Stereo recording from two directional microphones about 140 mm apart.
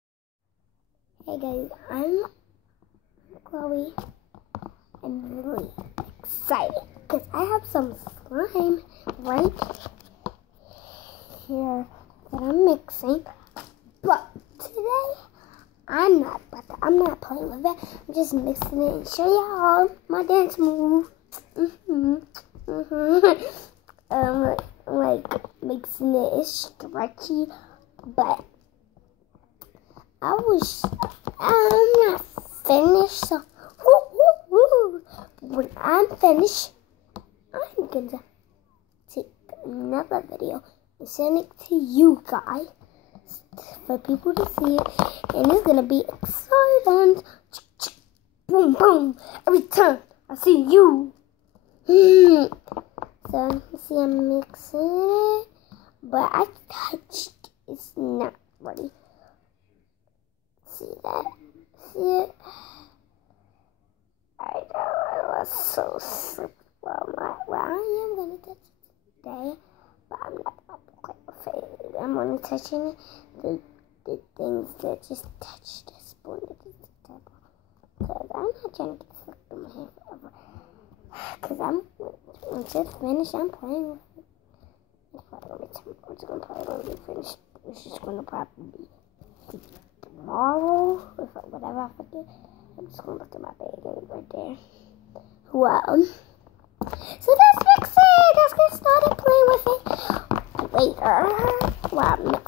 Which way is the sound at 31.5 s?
40° left (ahead or behind).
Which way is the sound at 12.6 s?
35° left (ahead or behind).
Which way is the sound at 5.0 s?
25° left (ahead or behind).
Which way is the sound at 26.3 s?
40° left (ahead or behind).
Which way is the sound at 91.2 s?
40° left (ahead or behind).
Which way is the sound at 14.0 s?
35° left (ahead or behind).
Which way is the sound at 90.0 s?
35° left (ahead or behind).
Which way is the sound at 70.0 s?
20° left (ahead or behind).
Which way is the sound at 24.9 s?
35° left (ahead or behind).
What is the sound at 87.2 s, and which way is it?
Speech, 30° left (ahead or behind).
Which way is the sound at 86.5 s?
20° left (ahead or behind).